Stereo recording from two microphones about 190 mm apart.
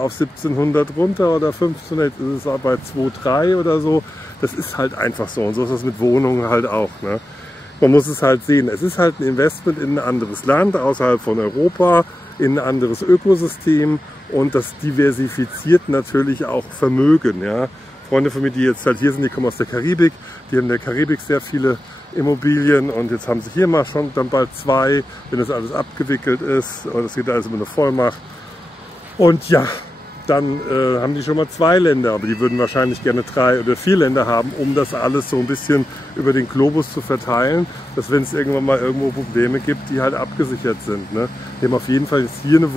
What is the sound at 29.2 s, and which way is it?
Speech, 15° left (ahead or behind).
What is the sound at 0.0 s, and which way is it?
Speech, 15° left (ahead or behind).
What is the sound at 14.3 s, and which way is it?
Speech, 10° left (ahead or behind).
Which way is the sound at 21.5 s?
15° left (ahead or behind).